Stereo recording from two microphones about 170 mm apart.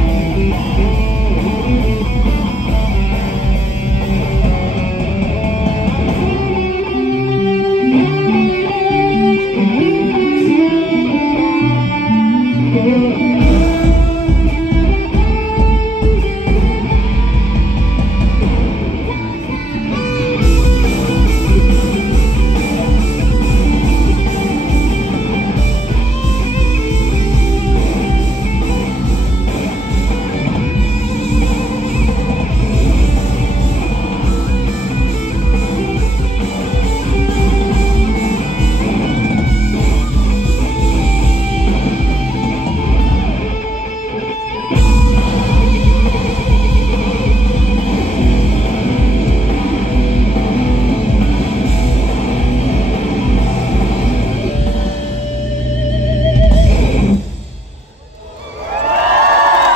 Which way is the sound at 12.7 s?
40° left (ahead or behind).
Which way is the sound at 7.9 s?
40° left (ahead or behind).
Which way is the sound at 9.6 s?
40° left (ahead or behind).